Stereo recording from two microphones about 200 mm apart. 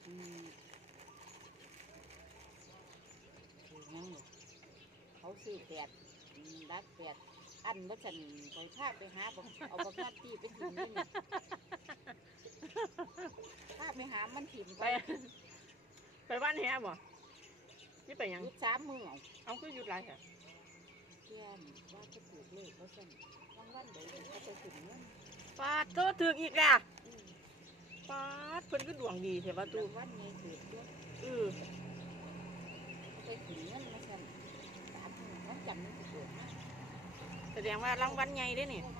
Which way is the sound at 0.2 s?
30° right (ahead or behind).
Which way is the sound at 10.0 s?
20° right (ahead or behind).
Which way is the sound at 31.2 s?
30° left (ahead or behind).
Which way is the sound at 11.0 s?
Centre (ahead or behind).